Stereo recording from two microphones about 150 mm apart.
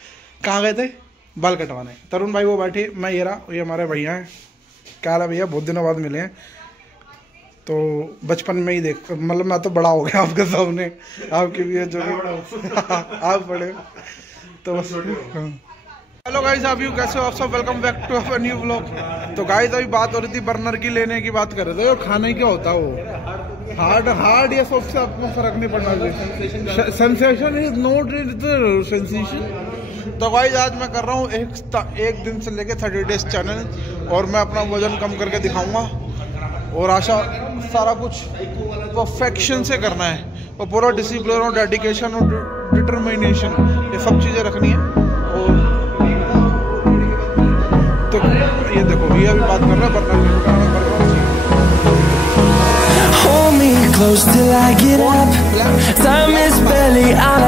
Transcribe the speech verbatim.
कहाँ गए थे? बाल कटवाने। तरुण भाई वो बैठे, मैं ये रहा, ये हमारे भैया हैं। क्या हाल है भैया? बहुत दिनों बाद मिले हैं। तो बचपन में ही देख, मतलब मैं तो बड़ा हो गया आपके सामने, आपके लिए जो आप बड़े तो बस। हेलो गाइस, आप यू कैसे हो आप सब? Welcome back to our new vlog. तो गाइस अभी बात हो रही थी बर्नर की लेने की बात कर रहे थे। वो खाना ही क्या होता है वो हार्ड हार्ड या सॉफ्ट से आपको फर्क नहीं पड़ना चाहिए। Sensation is not sensation. तो गाइस आज मैं कर रहा हूँ एक एक दिन से लेके थर्टी डेज चैनल, और मैं अपना वजन कम करके दिखाऊंगा, और आशा सारा कुछ परफेक्शन से करना है, और पूरा डिसिप्लिन और डेडिकेशन और डिटर्मिनेशन ये सब चीज़ें रखनी है। और तो ये देखो, ये अभी बात कर रहा है बर्नर की। Hold me close till I get up. Time is barely on.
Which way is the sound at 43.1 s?
15° left (ahead or behind).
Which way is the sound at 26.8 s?
65° left (ahead or behind).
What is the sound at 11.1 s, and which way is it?
A man's voice, 25° left (ahead or behind).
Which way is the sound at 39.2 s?
15° left (ahead or behind).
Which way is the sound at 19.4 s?
15° left (ahead or behind).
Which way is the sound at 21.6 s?
65° left (ahead or behind).